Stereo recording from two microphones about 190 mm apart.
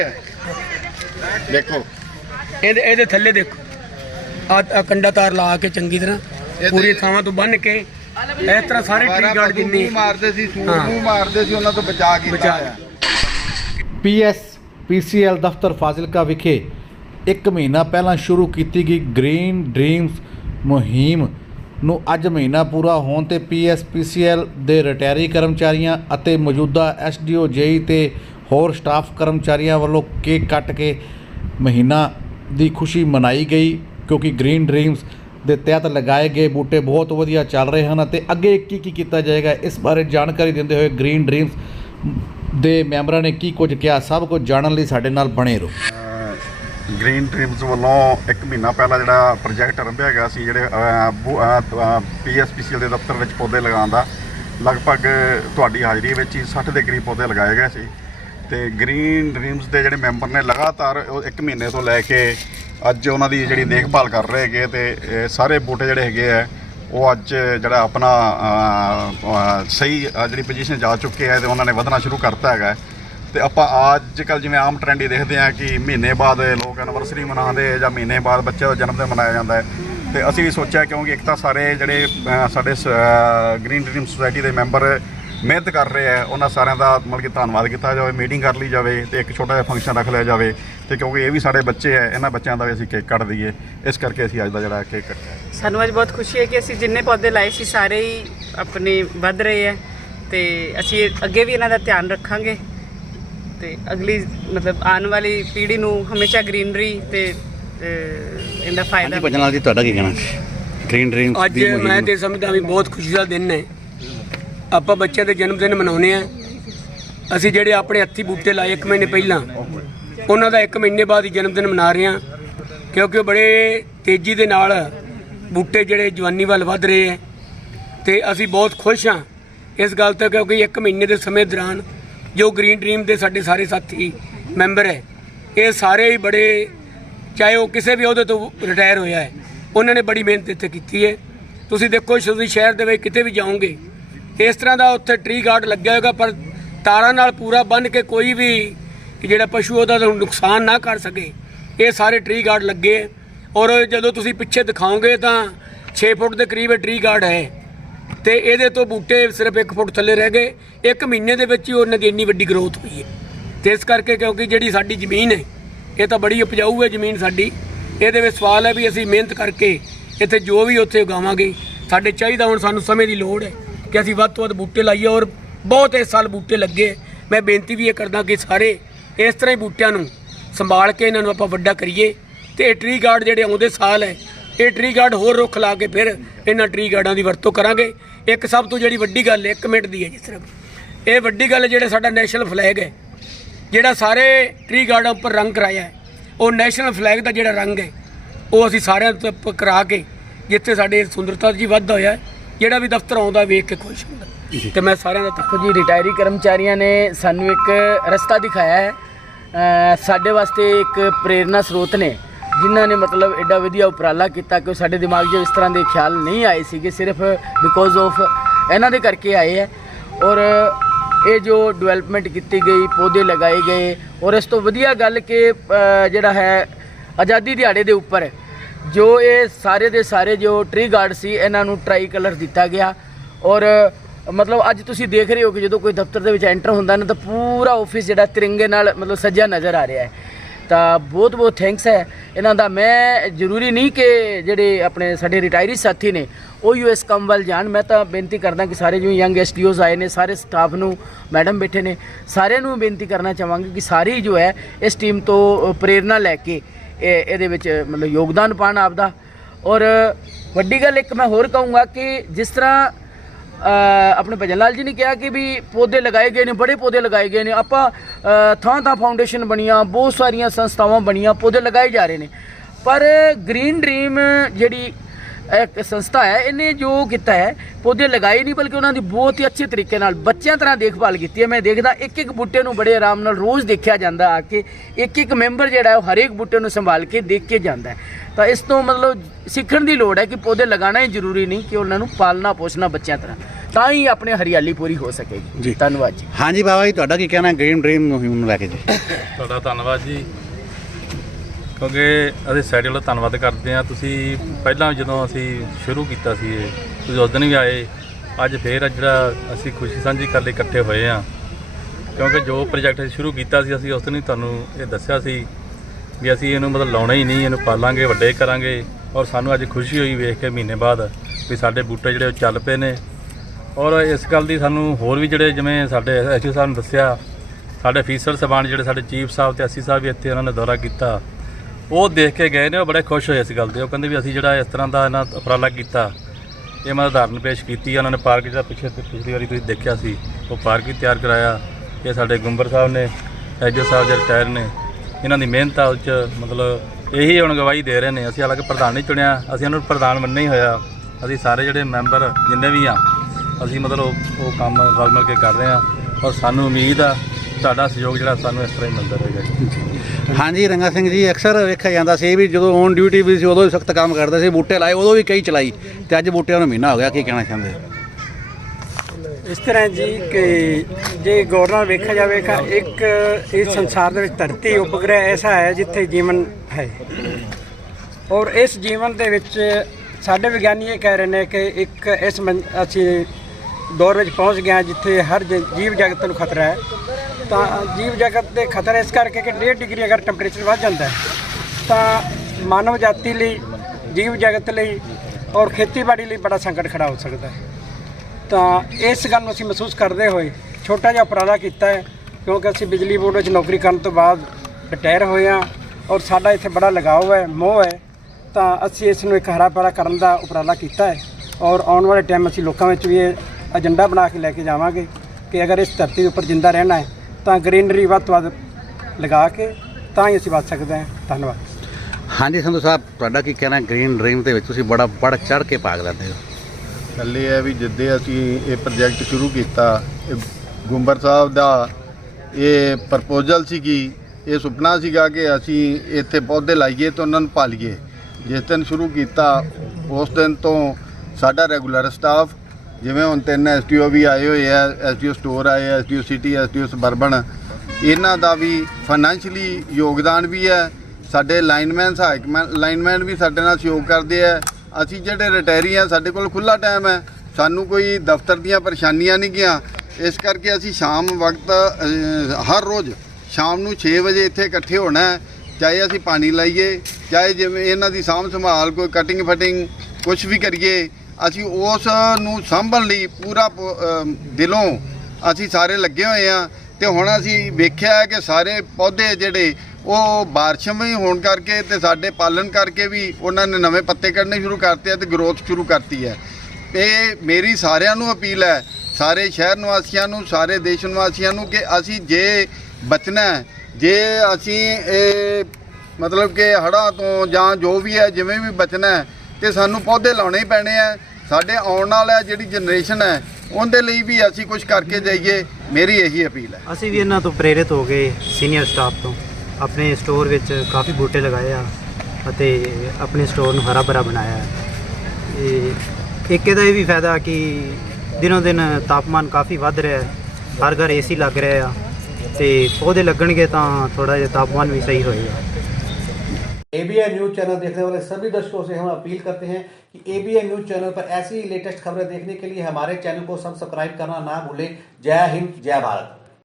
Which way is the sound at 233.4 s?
Centre (ahead or behind).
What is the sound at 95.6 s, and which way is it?
Speech, 5° right (ahead or behind).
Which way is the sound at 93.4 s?
10° left (ahead or behind).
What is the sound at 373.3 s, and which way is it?
Speech, 5° left (ahead or behind).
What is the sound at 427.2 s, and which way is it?
Speech, centre (ahead or behind).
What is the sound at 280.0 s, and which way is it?
A man's voice, 10° left (ahead or behind).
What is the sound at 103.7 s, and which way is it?
Speech, centre (ahead or behind).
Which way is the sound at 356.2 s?
10° left (ahead or behind).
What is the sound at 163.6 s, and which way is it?
A man's voice, 5° left (ahead or behind).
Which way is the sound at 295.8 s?
20° left (ahead or behind).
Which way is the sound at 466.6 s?
10° left (ahead or behind).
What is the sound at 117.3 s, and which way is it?
A man's voice, 5° left (ahead or behind).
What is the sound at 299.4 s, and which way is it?
A man's voice, centre (ahead or behind).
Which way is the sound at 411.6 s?
5° right (ahead or behind).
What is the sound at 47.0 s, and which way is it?
Speech, 5° left (ahead or behind).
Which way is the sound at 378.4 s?
Centre (ahead or behind).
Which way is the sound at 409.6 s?
5° left (ahead or behind).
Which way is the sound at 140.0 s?
Centre (ahead or behind).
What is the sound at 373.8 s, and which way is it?
Speech, 10° right (ahead or behind).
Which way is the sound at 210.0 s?
5° left (ahead or behind).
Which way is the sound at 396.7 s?
Centre (ahead or behind).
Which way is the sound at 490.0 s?
Centre (ahead or behind).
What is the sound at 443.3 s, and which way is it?
Speech, centre (ahead or behind).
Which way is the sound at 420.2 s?
Centre (ahead or behind).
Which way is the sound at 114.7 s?
Centre (ahead or behind).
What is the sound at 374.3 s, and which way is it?
Speech, 5° left (ahead or behind).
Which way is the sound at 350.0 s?
5° left (ahead or behind).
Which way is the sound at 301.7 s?
Centre (ahead or behind).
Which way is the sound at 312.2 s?
Centre (ahead or behind).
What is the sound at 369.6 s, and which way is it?
Speech, 10° left (ahead or behind).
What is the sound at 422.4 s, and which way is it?
Speech, 25° left (ahead or behind).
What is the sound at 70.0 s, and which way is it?
A man's voice, centre (ahead or behind).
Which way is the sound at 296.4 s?
Centre (ahead or behind).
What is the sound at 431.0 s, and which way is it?
Speech, 5° left (ahead or behind).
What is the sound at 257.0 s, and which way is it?
Speech, centre (ahead or behind).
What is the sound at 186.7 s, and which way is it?
Speech, centre (ahead or behind).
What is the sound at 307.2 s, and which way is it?
Speech, centre (ahead or behind).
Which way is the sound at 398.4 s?
5° left (ahead or behind).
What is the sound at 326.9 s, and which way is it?
Speech, centre (ahead or behind).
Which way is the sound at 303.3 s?
5° left (ahead or behind).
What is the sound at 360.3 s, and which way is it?
Speech, centre (ahead or behind).